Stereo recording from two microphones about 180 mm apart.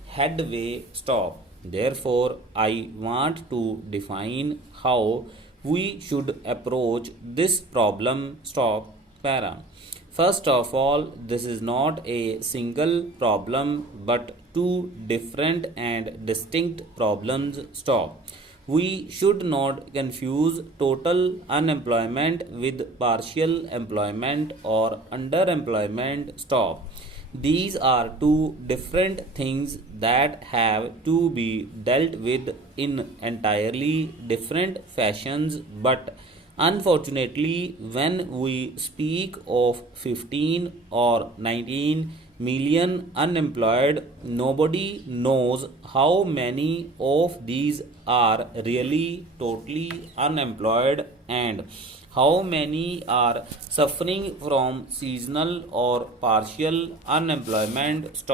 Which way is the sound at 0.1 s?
30° right (ahead or behind).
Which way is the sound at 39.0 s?
30° right (ahead or behind).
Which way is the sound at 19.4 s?
30° right (ahead or behind).